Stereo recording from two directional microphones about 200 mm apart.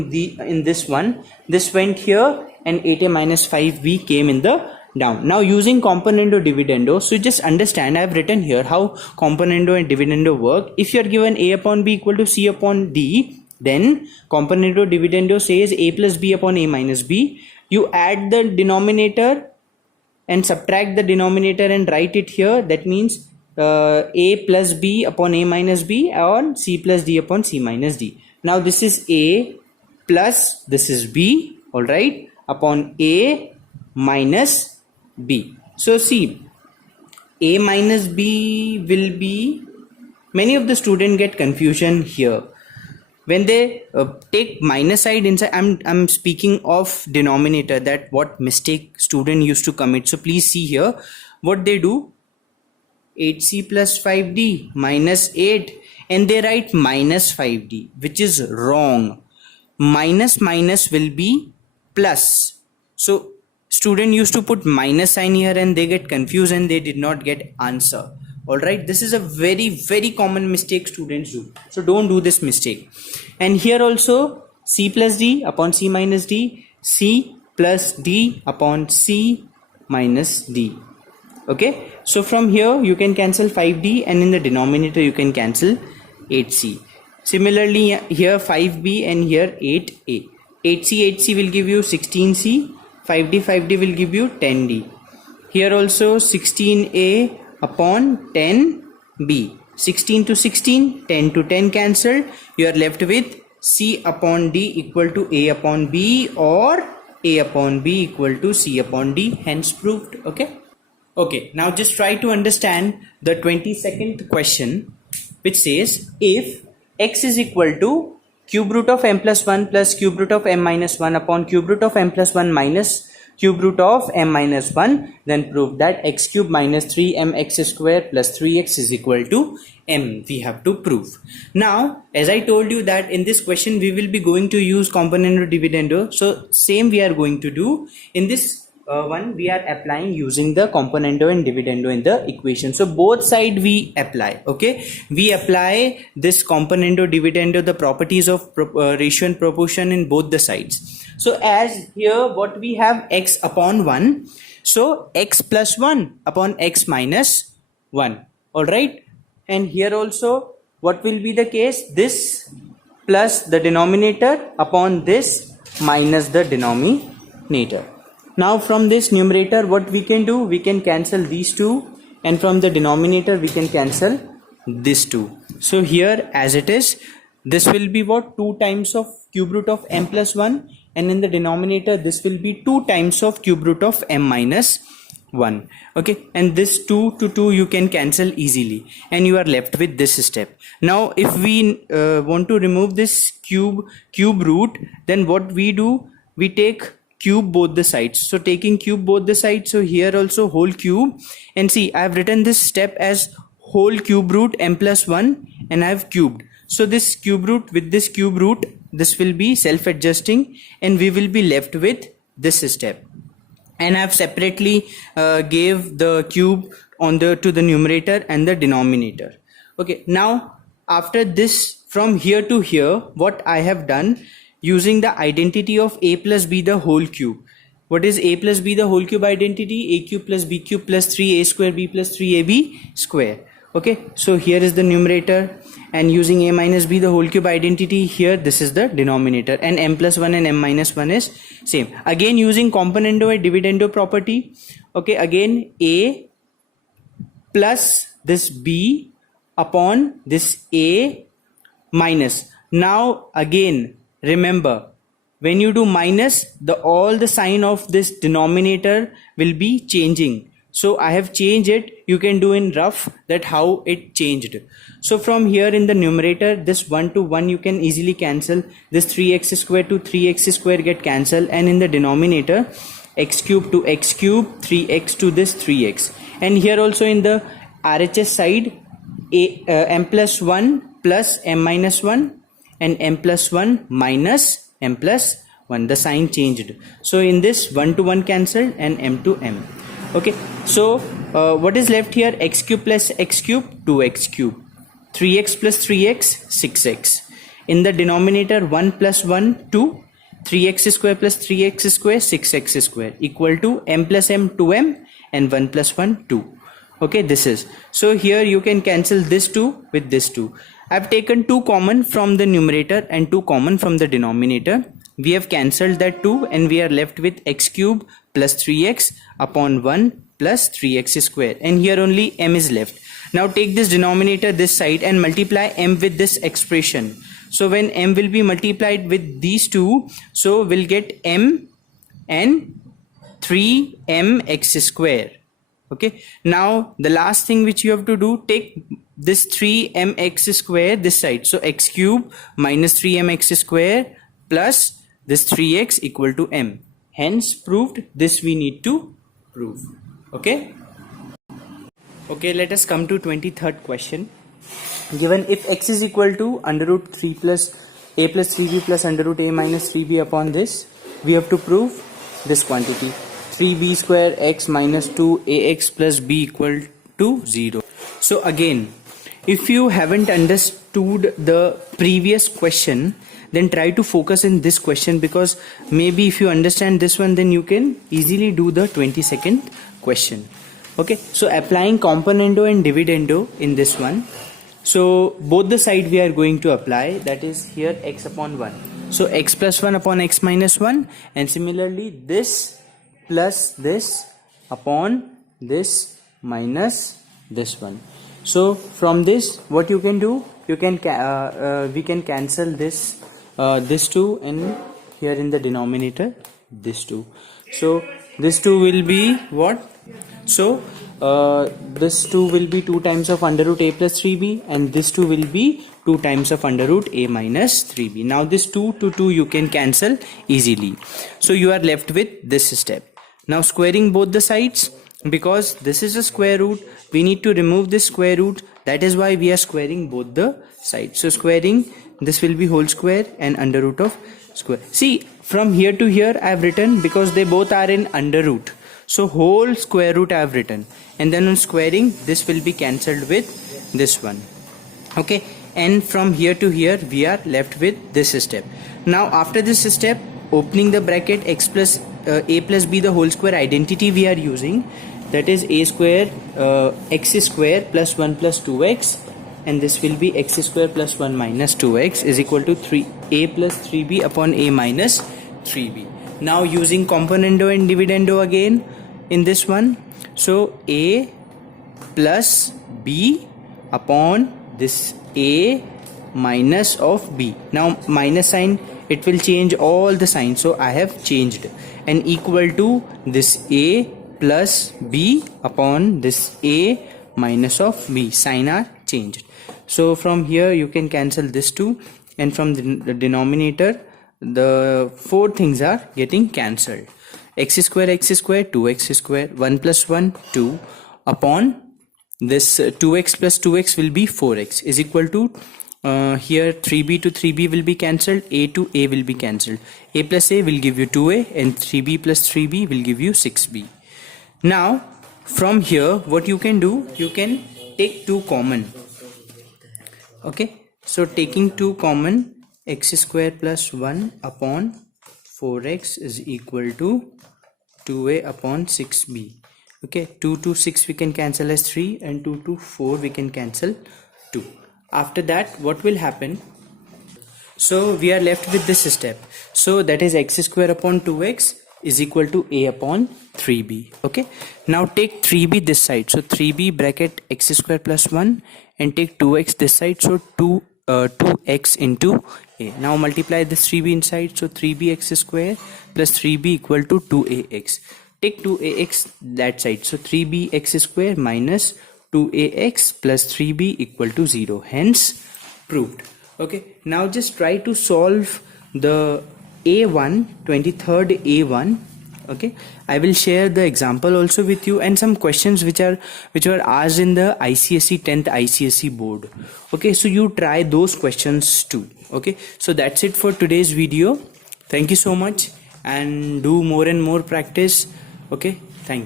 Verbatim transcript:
the in this one, this went here and eight a minus five b came in the down. Now using componendo dividendo, so just understand I have written here how componendo and dividendo work. If you are given a upon b equal to c upon d, then componendo dividendo says a plus b upon a minus b. You add the denominator and subtract the denominator and write it here. That means uh, a plus b upon a minus b or c plus d upon c minus d. Now this is a plus this is b, all right, upon a minus b. So see, a minus b will be, many of the students get confusion here when they uh, take minus side inside. I'm I'm speaking of denominator, that what mistake student used to commit. So please see here what they do, eight c plus five d minus eight, and they write minus five d, which is wrong. Minus minus will be plus. So student used to put minus sign here and they get confused and they did not get answer. All right, this is a very very common mistake students do, so don't do this mistake. And here also c plus d upon c minus d, c plus d upon c minus d. Okay, so from here you can cancel five d and in the denominator you can cancel eight c. Similarly here five b and here eight a. eight c eight c will give you sixteen c, five d five d will give you ten d. Here also sixteen a upon ten b. sixteen to sixteen, ten to ten cancelled. You are left with c upon d equal to a upon b or a upon b equal to c upon d, hence proved. Okay. Okay, now just try to understand the twenty-second question, which says if x is equal to cube root of m plus one plus cube root of m minus one upon cube root of m plus one minus cube root of m minus one, then prove that x cube minus three m x square plus three x is equal to m. We have to prove. Now as I told you that in this question we will be going to use componendo dividendo, so same we are going to do in this uh, one. We are applying using the componendo and dividendo in the equation. So both side we apply. Okay, we apply this componendo dividendo, the properties of pro uh, ratio and proportion in both the sides. So as here what we have, x upon one, so x plus one upon x minus one, all right. And here also what will be the case, this plus the denominator upon this minus the denominator. Now from this numerator what we can do, we can cancel these two, and from the denominator we can cancel this two. So here as it is, this will be what, two times of cube root of m plus one, and in the denominator this will be two times of cube root of m minus one. Okay, and this two to two you can cancel easily and you are left with this step. Now if we uh, want to remove this cube cube root, then what we do, we take cube both the sides. So taking cube both the sides, so here also whole cube, and see I have written this step as whole cube root m plus one and I have cubed. So this cube root with this cube root, this will be self-adjusting and we will be left with this step. And I have separately uh, gave the cube on the to the numerator and the denominator. Okay, now after this, from here to here, what I have done, using the identity of a plus b the whole cube. What is a plus b the whole cube identity? A cube plus b cube plus three a square b plus three a b square. Okay, so here is the numerator, and using a minus b the whole cube identity, here this is the denominator, and m plus one and m minus one is same. Again using componendo and dividendo property. Okay, again a plus this b upon this a minus. Now again remember, when you do minus, the all the sign of this denominator will be changing. So I have changed it. You can do in rough that how it changed. So from here in the numerator, this one to one you can easily cancel. This three x square to three x square get cancelled, and in the denominator x cube to x cube, three x to this three x. And here also in the R H S side, a, uh, m plus one plus m minus one and m plus one minus m plus one. The sign changed. So in this one to one cancelled and m to m. Okay, so uh, what is left here? X cube plus x cube, two x cube. three x plus three x, six x. In the denominator, one plus one, two. three x square plus three x square, six x square, equal to m plus m, two m, and one plus one, two. Okay, this is. So here you can cancel this two with this two. I've taken two common from the numerator and two common from the denominator. We have cancelled that two and we are left with x cube plus three x upon one plus three x square, and here only m is left. Now take this denominator this side and multiply m with this expression. So when m will be multiplied with these two, so we'll get m and three m x square. Okay, now the last thing which you have to do, take this three m x square this side. So x cube minus three m x square plus this three x equal to m. Hence proved. This we need to prove. Okay. Okay, let us come to twenty-third question. Given if x is equal to under root three plus a plus three b plus under root a minus three b upon this, we have to prove this quantity. three b square x minus two a x plus b equal to zero. So again, if you haven't understood the previous question, then try to focus in this question, because maybe if you understand this one, then you can easily do the twenty-second question. Okay, so applying componendo and dividendo in this one. So both the side we are going to apply, that is here x upon one. So x plus one upon x minus one, and similarly this plus this upon this minus this one. So from this what you can do, you can uh, uh, we can cancel this uh, this two, and here in the denominator this two. So this two will be what? So uh, this two will be two times of under root a plus three b, and this two will be two times of under root a minus three b. Now this two to two you can cancel easily. So you are left with this step. Now squaring both the sides, because this is a square root, we need to remove this square root. That is why we are squaring both the sides. So squaring, this will be whole square and under root of square. See, from here to here I have written, because they both are in under root. So whole square root I have written, and then on squaring this will be cancelled with this one. Okay, and from here to here we are left with this step. Now after this step, opening the bracket, x plus uh, a plus b the whole square identity we are using, that is a square uh, x square plus one plus two x, and this will be x square plus one minus two x is equal to three a plus three b upon a minus three b. Now using componendo and dividendo again in this one, so a plus b upon this a minus of b. Now minus sign, it will change all the signs, so I have changed, and equal to this a plus b upon this a minus of b. Sign are changed. So from here you can cancel this two, and from the denominator the four things are getting cancelled. X square x square, two x square, one plus one, two, upon this uh, two x plus two x will be four x is equal to uh, here three b to three b will be cancelled, a to a will be cancelled. A plus a will give you two a, and three b plus three b will give you six b. Now from here what you can do, you can take two common. Okay, so taking two common, x square plus one upon four x is equal to two a upon six b. Okay, two to six we can cancel as three, and two to four we can cancel two. After that what will happen? So we are left with this step. So that is x square upon two x is equal to a upon three b. Okay, now take three b this side. So three b bracket x square plus one, and take two x this side. So two uh, two x into a. Now multiply this three b inside. So three b x square plus three b equal to two a x. Take two a x that side. So three b x square minus two a x plus three b equal to zero. Hence proved. Okay, now just try to solve the A one, twenty-third A one. Okay, I will share the example also with you, and some questions which are which were asked in the I C S E tenth I C S E board. Okay, so you try those questions too. Okay, so that's it for today's video. Thank you so much, and do more and more practice. Okay, thank you.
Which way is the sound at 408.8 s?
45° left (ahead or behind).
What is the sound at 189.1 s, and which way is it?
Speech, 50° left (ahead or behind).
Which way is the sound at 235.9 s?
45° left (ahead or behind).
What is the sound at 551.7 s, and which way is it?
Speech, 55° left (ahead or behind).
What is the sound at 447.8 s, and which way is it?
Speech, 50° left (ahead or behind).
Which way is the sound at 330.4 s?
45° left (ahead or behind).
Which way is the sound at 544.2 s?
50° left (ahead or behind).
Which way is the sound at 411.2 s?
25° left (ahead or behind).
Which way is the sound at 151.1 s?
30° left (ahead or behind).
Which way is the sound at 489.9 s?
40° left (ahead or behind).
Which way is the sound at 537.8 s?
55° left (ahead or behind).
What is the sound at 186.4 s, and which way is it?
Speech, 40° left (ahead or behind).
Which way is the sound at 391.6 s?
25° left (ahead or behind).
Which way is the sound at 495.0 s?
40° left (ahead or behind).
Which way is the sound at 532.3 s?
35° left (ahead or behind).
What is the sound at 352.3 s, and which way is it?
Speech, 45° left (ahead or behind).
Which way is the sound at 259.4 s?
40° left (ahead or behind).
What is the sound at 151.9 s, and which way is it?
Speech, centre (ahead or behind).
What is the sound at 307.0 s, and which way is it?
Speech, 45° left (ahead or behind).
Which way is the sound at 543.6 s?
40° left (ahead or behind).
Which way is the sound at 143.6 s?
45° left (ahead or behind).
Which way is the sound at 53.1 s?
50° left (ahead or behind).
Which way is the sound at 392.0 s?
10° left (ahead or behind).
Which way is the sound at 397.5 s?
25° left (ahead or behind).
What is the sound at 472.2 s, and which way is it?
Speech, 50° left (ahead or behind).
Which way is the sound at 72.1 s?
45° left (ahead or behind).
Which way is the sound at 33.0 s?
40° left (ahead or behind).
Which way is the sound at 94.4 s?
45° left (ahead or behind).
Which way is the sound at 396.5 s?
15° left (ahead or behind).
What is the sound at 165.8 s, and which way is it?
Speech, 15° left (ahead or behind).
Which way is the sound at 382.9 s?
45° left (ahead or behind).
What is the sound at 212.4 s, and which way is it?
Speech, 55° left (ahead or behind).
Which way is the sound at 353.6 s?
40° left (ahead or behind).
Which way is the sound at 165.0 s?
5° left (ahead or behind).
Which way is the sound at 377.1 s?
45° left (ahead or behind).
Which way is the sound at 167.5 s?
25° left (ahead or behind).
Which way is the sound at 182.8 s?
35° left (ahead or behind).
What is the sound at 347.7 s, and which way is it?
Speech, 35° left (ahead or behind).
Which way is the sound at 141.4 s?
15° left (ahead or behind).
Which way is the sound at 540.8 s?
50° left (ahead or behind).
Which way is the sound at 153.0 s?
35° left (ahead or behind).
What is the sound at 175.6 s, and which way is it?
Speech, 35° left (ahead or behind).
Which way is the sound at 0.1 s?
5° left (ahead or behind).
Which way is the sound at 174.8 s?
50° left (ahead or behind).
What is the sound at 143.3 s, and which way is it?
A woman's voice, 25° left (ahead or behind).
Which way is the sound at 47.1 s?
50° left (ahead or behind).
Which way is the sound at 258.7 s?
45° left (ahead or behind).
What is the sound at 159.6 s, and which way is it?
Speech, 15° left (ahead or behind).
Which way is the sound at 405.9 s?
40° left (ahead or behind).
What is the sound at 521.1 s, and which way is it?
Speech, 50° left (ahead or behind).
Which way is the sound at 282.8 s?
40° left (ahead or behind).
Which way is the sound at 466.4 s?
45° left (ahead or behind).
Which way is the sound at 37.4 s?
40° left (ahead or behind).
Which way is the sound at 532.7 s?
50° left (ahead or behind).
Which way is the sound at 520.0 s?
50° left (ahead or behind).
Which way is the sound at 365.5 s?
35° left (ahead or behind).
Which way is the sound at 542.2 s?
40° left (ahead or behind).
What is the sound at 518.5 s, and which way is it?
Speech, 55° left (ahead or behind).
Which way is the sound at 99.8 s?
45° left (ahead or behind).